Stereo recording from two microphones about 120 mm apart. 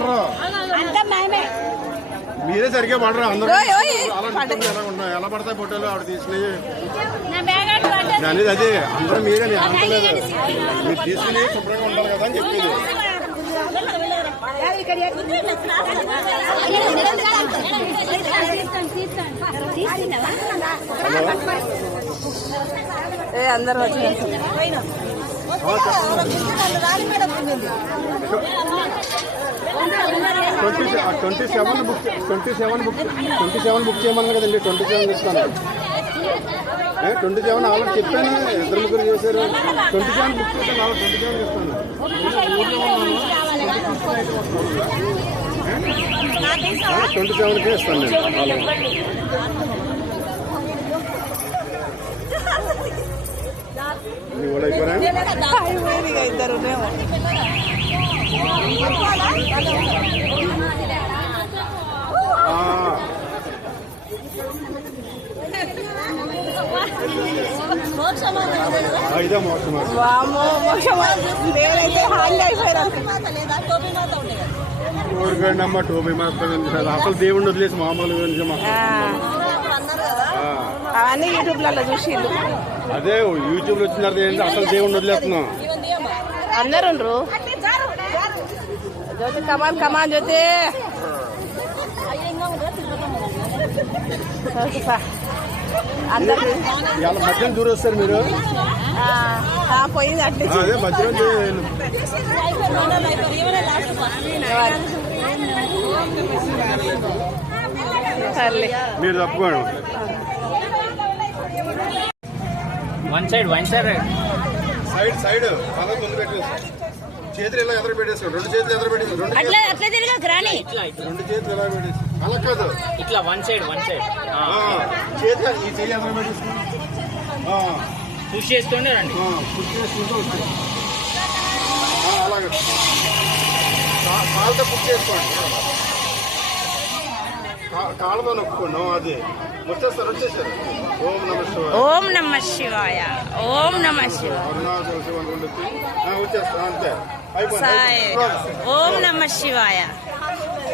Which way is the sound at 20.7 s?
15° right (ahead or behind).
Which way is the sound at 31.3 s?
30° right (ahead or behind).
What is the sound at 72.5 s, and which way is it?
Speech, 30° right (ahead or behind).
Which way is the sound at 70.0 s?
25° right (ahead or behind).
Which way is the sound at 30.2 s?
15° right (ahead or behind).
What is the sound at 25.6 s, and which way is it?
Speech, 30° right (ahead or behind).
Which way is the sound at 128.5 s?
90° right.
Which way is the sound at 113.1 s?
45° right (ahead or behind).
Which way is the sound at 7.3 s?
Centre (ahead or behind).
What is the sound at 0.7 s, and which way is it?
Chatter, 60° right (ahead or behind).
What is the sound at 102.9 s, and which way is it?
Speech, 55° right (ahead or behind).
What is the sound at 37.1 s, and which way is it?
Speech, 35° right (ahead or behind).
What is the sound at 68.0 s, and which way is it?
Speech, 40° right (ahead or behind).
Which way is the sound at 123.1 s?
50° right (ahead or behind).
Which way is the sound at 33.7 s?
40° right (ahead or behind).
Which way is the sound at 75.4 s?
25° right (ahead or behind).